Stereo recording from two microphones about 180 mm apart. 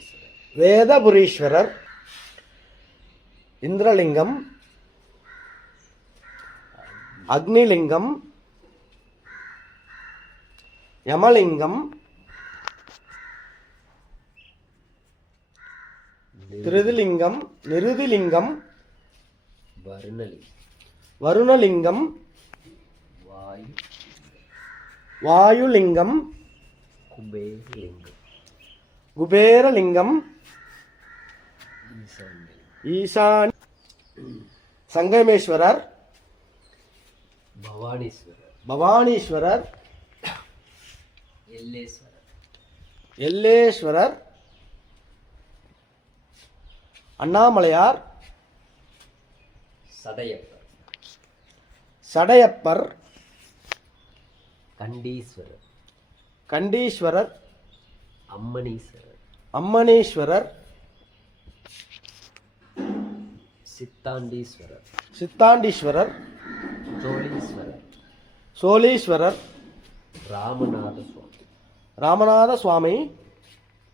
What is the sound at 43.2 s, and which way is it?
Speech, 30° right (ahead or behind).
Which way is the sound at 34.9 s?
15° right (ahead or behind).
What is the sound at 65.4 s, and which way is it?
Speech, 25° right (ahead or behind).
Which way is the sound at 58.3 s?
15° right (ahead or behind).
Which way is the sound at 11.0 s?
20° right (ahead or behind).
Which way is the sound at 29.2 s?
15° right (ahead or behind).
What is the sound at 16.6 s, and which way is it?
Speech, 30° right (ahead or behind).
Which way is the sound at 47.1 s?
20° right (ahead or behind).